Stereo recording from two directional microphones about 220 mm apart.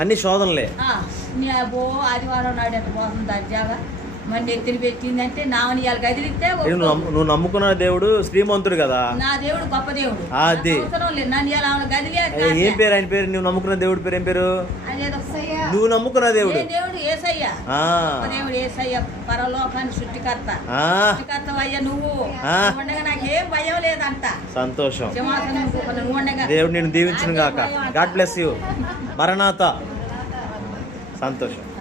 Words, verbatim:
అన్ని శోధనలే. ఆదివారం నాడు ఎట్లా పోతుంది దర్జాగా మరి నెత్తిని పెట్టిందంటే నామని ఇవాళ కదిలిస్తే నువ్వు నమ్ముకున్న దేవుడు శ్రీమంతుడు కదా. నా దేవుడు గొప్ప దేవుడు. అది నన్ను ఇలా గదిలి. ఏం పేరు ఆయన పేరు? నువ్వు నమ్ముకున్న దేవుడి పేరు ఏం పేరు? నువ్వు నమ్ముకున్న దేవుడు దేవుడు యేసయ్య. దేవుడు యేసయ్య పరలోకాన్ని సృష్టికర్త. సృష్టికర్త అయ్యా నువ్వు ఉండగా నాకు ఏం భయం లేదంట. సంతోషం. నువ్వు ఉండగా దేవుడు నేను దీవించును గాక. God bless you. మరణాత. సంతోషం.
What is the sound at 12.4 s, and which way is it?
A man's voice, 10° left (ahead or behind).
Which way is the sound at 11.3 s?
70° left (ahead or behind).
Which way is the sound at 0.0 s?
10° left (ahead or behind).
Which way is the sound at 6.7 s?
10° left (ahead or behind).